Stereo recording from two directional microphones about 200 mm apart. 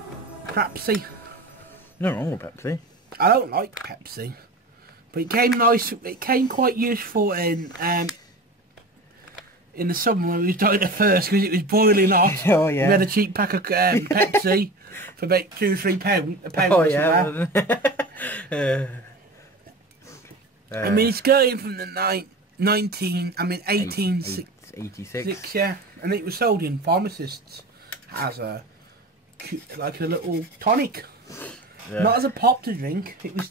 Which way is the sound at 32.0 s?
50° right (ahead or behind).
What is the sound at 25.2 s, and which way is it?
A man's voice, 50° right (ahead or behind).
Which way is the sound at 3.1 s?
50° right (ahead or behind).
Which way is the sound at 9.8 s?
45° right (ahead or behind).